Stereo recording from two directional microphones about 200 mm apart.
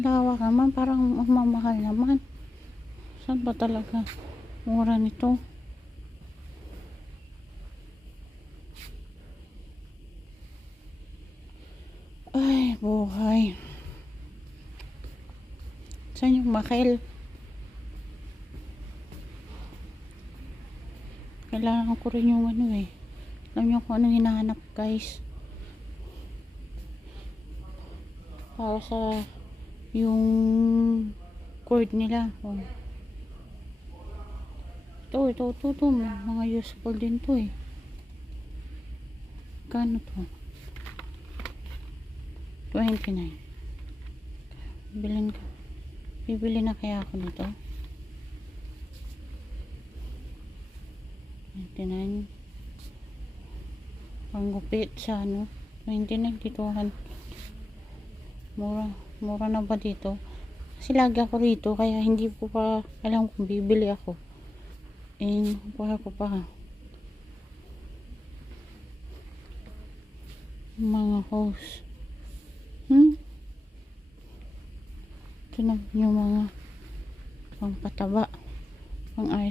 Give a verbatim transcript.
Lawak naman, parang mamahal naman. Saan ba talaga mura nito? Ay, buhay. Saan yung makil? Kailangan ko rin yung ano eh. Alam nyo kung anong hinahanap, guys. Para sa yung cord nila. Oh. Ito, ito, ito, ito. Mga useful din to eh. Kano to? twenty-nine. Bilhin ka. Bibili na kaya ako nito. twenty-nine. Panggupit sa ano. twenty-nine ditohan. Mura. Mura na ba dito? Kasi lagi ako rito. Kaya hindi ko pa alam kung bibili ako. Eh, kuha ko pa. Mga hose. Hmm? Ito na yung mga pang pataba. Pang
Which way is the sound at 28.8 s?
30° left (ahead or behind).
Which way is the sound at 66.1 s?
15° left (ahead or behind).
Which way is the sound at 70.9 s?
15° left (ahead or behind).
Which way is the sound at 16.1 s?
5° left (ahead or behind).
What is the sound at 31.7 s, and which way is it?
Speech, centre (ahead or behind).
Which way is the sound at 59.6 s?
5° left (ahead or behind).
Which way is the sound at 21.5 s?
Centre (ahead or behind).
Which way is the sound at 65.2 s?
Centre (ahead or behind).